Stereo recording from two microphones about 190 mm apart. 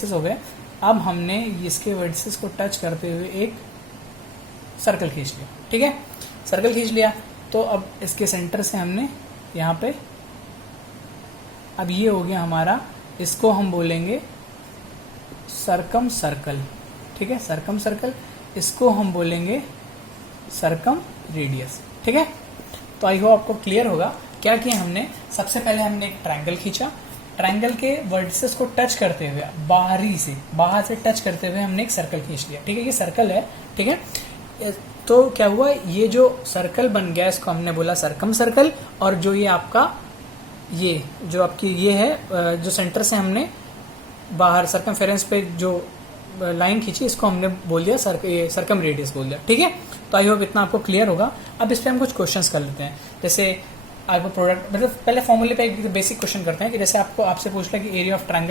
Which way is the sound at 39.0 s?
25° left (ahead or behind).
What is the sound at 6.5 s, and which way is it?
Speech, 25° left (ahead or behind).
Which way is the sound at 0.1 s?
30° left (ahead or behind).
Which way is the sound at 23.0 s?
35° left (ahead or behind).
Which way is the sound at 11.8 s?
30° left (ahead or behind).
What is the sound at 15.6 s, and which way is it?
Speech, 30° left (ahead or behind).